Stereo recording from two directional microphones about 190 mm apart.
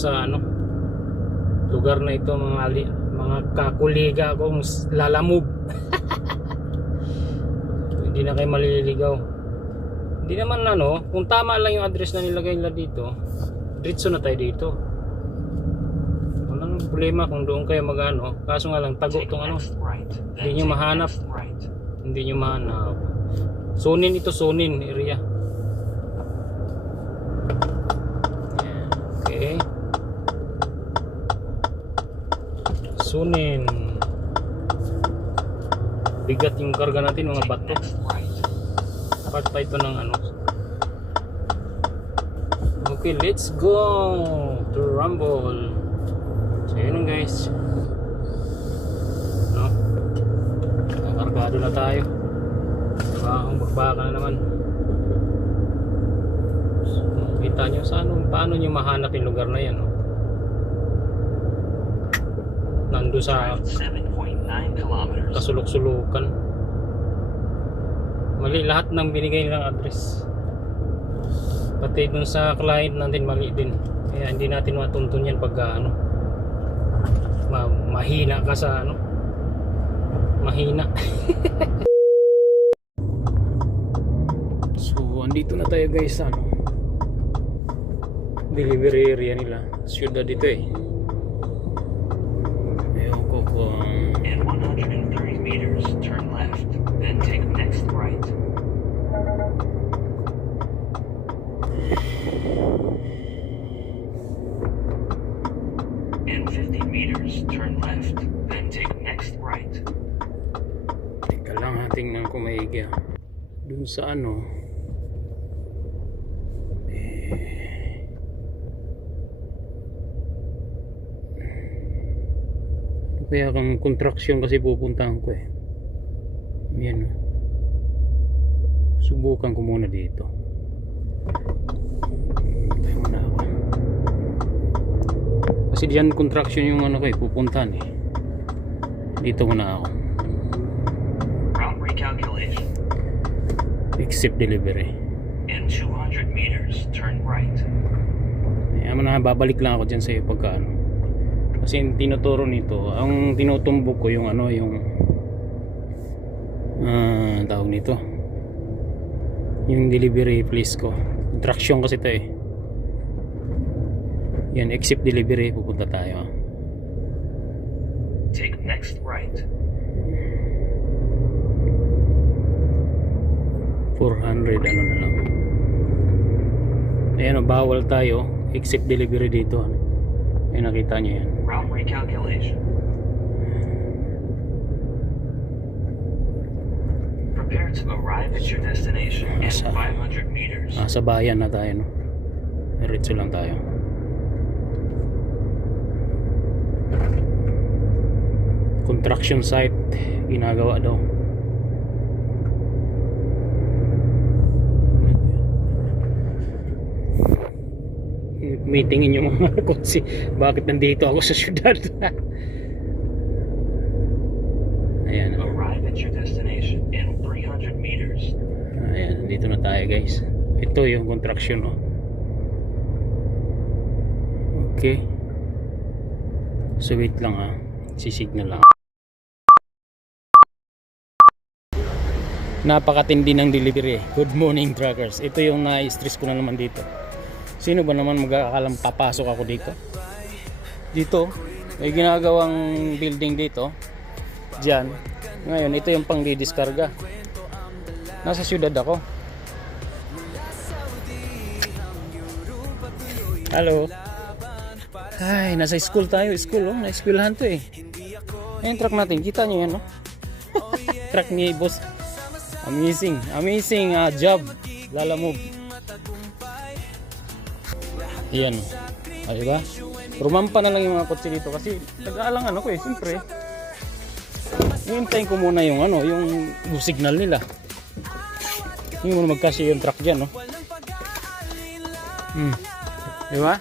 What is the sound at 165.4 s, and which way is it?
Speech, 50° right (ahead or behind).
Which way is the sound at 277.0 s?
45° right (ahead or behind).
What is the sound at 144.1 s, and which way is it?
Speech, 55° right (ahead or behind).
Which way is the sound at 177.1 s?
40° right (ahead or behind).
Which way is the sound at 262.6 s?
Centre (ahead or behind).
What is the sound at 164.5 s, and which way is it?
Speech, 50° right (ahead or behind).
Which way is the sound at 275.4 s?
40° right (ahead or behind).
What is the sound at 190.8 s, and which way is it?
Speech, 50° right (ahead or behind).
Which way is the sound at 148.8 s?
50° right (ahead or behind).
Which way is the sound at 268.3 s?
30° right (ahead or behind).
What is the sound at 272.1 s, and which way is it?
Speech, 5° left (ahead or behind).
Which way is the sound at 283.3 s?
20° right (ahead or behind).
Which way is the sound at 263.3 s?
35° right (ahead or behind).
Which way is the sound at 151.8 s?
40° right (ahead or behind).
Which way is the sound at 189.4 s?
50° right (ahead or behind).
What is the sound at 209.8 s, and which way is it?
Speech, 65° right (ahead or behind).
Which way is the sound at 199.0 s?
50° right (ahead or behind).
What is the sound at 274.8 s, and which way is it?
Speech, centre (ahead or behind).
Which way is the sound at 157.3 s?
55° right (ahead or behind).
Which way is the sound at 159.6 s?
70° right (ahead or behind).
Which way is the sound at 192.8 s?
50° right (ahead or behind).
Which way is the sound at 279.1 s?
35° right (ahead or behind).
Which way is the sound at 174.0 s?
60° right (ahead or behind).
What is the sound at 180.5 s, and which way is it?
Speech, 30° right (ahead or behind).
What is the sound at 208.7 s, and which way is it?
Speech, 60° right (ahead or behind).